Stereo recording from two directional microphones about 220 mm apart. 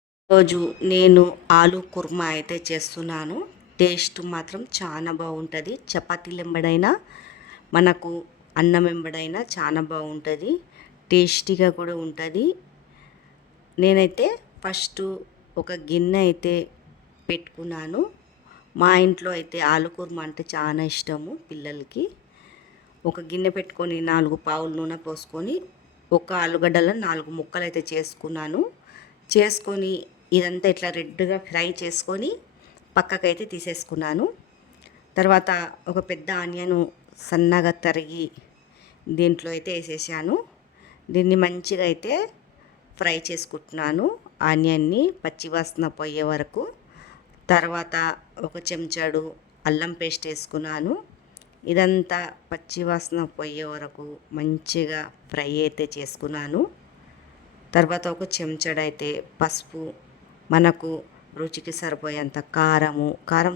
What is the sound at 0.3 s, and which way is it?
Speech, 50° left (ahead or behind).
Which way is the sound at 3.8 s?
50° left (ahead or behind).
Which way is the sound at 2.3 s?
45° left (ahead or behind).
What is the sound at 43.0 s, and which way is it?
A woman's voice, 50° left (ahead or behind).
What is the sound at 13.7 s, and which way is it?
A woman's voice, 45° left (ahead or behind).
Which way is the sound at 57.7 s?
50° left (ahead or behind).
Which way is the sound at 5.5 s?
50° left (ahead or behind).